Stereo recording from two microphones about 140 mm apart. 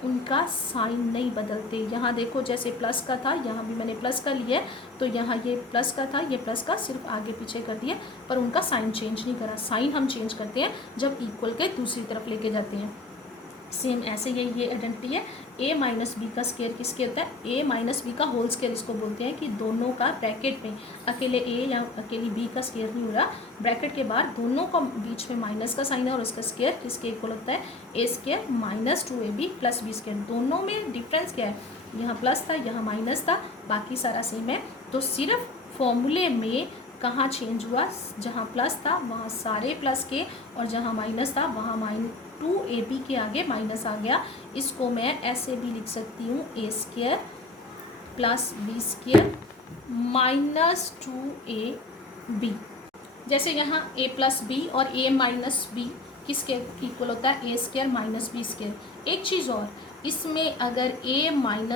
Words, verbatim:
उनका साइन नहीं बदलते। यहाँ देखो जैसे प्लस का था, यहाँ भी मैंने प्लस का लिया है, तो यहाँ ये प्लस का था, ये प्लस का सिर्फ आगे पीछे कर दिया, पर उनका साइन चेंज नहीं करा। साइन हम चेंज करते हैं जब इक्वल के दूसरी तरफ लेके जाते हैं। सेम ऐसे ये ये आइडेंटिटी है। ए माइनस बी का स्केयर किसके होता है? ए माइनस बी का होल स्केयर इसको बोलते हैं कि दोनों का ब्रैकेट में अकेले ए या अकेली बी का स्केयर नहीं हो रहा, ब्रैकेट के बाद दोनों का बीच में माइनस का साइन है और इसका स्केयर किसके इक्वल होता है? ए square minus two A B plus B square. दोनों में डिफरेंस क्या है? यहाँ प्लस था, यहाँ माइनस था, बाकी सारा सेम है। तो सिर्फ फॉर्मूले में कहाँ चेंज हुआ? जहाँ प्लस था वहाँ सारे प्लस के, और जहाँ माइनस था वहाँ माइन टू ए बी के आगे माइनस आ गया। इसको मैं ऐसे भी लिख सकती हूँ, ए square plus B square minus two A B. जैसे यहाँ ए प्लस बी और ए माइनस बी किसके इक्वल होता है? ए स्केयर माइनस बी स्केयर। एक चीज़ और, इसमें अगर ए माइनस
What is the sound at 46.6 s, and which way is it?
A woman's voice, 40° left (ahead or behind).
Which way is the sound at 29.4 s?
45° left (ahead or behind).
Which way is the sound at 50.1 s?
45° left (ahead or behind).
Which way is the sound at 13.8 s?
45° left (ahead or behind).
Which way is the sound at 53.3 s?
40° left (ahead or behind).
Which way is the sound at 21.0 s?
45° left (ahead or behind).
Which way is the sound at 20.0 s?
45° left (ahead or behind).